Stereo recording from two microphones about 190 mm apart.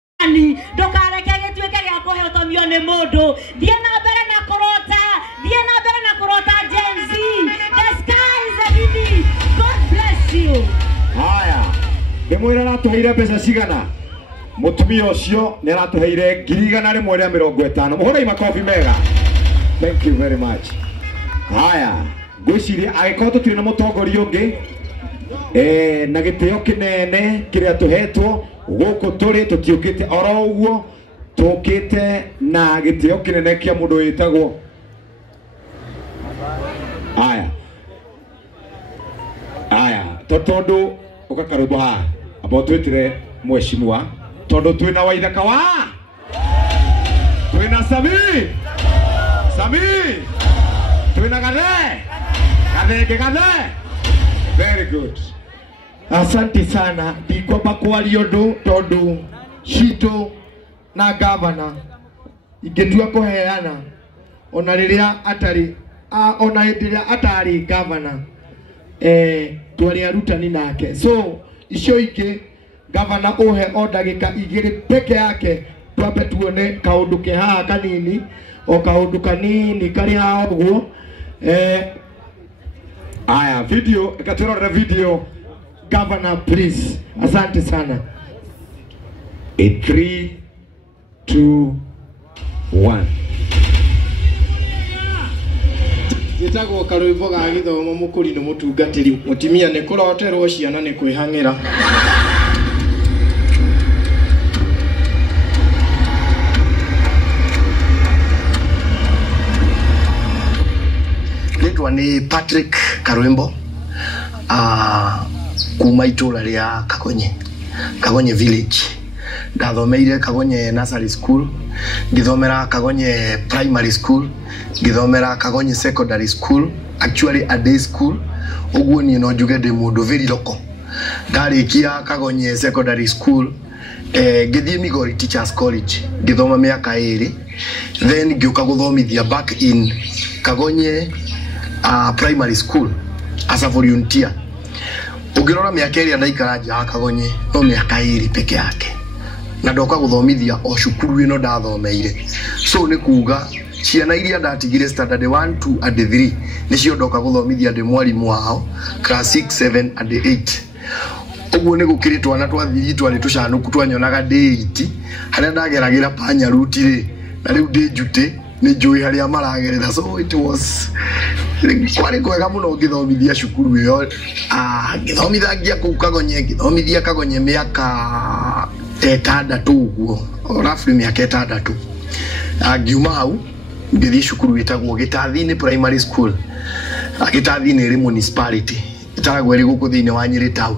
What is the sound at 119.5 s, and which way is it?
Speech, centre (ahead or behind).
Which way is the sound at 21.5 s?
40° right (ahead or behind).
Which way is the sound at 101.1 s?
20° right (ahead or behind).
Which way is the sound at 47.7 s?
40° right (ahead or behind).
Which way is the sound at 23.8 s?
40° right (ahead or behind).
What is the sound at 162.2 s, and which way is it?
A man's voice, 5° left (ahead or behind).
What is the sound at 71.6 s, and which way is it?
A man's voice, 45° right (ahead or behind).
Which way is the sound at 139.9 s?
65° left (ahead or behind).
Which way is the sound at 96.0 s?
45° right (ahead or behind).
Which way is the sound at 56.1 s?
40° right (ahead or behind).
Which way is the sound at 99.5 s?
40° right (ahead or behind).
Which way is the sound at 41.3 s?
40° right (ahead or behind).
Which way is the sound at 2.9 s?
45° right (ahead or behind).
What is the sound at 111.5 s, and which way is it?
Speech, centre (ahead or behind).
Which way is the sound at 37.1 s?
40° right (ahead or behind).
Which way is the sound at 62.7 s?
40° right (ahead or behind).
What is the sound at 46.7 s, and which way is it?
Music, 40° right (ahead or behind).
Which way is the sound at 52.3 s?
40° right (ahead or behind).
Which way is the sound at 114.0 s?
Centre (ahead or behind).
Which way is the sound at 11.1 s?
45° right (ahead or behind).